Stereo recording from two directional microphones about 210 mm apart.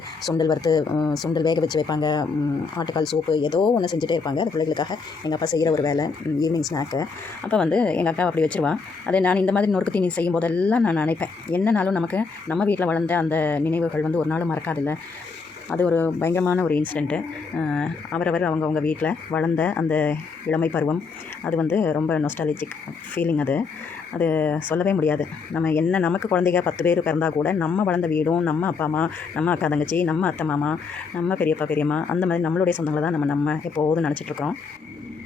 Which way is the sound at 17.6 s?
5° left (ahead or behind).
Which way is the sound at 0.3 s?
20° left (ahead or behind).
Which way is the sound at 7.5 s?
5° left (ahead or behind).